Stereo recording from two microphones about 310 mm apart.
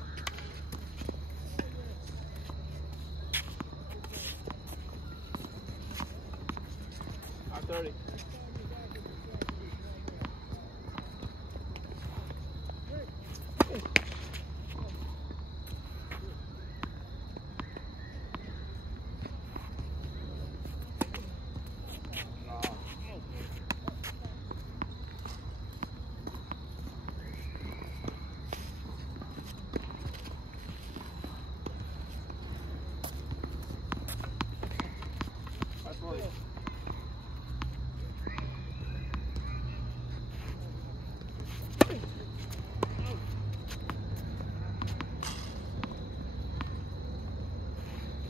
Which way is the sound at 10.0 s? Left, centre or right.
Centre.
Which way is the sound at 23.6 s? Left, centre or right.
Centre.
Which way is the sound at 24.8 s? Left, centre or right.
Right.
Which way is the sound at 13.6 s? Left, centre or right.
Centre.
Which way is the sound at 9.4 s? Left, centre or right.
Right.